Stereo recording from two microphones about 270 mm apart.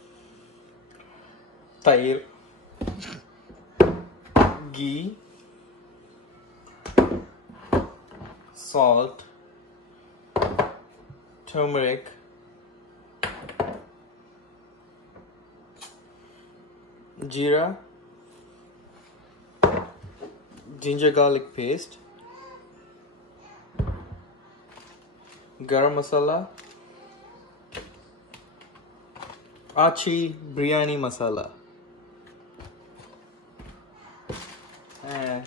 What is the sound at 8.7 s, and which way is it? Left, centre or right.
Speech, left.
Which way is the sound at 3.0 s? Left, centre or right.
Centre.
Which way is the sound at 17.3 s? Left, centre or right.
Left.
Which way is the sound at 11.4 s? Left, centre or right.
Left.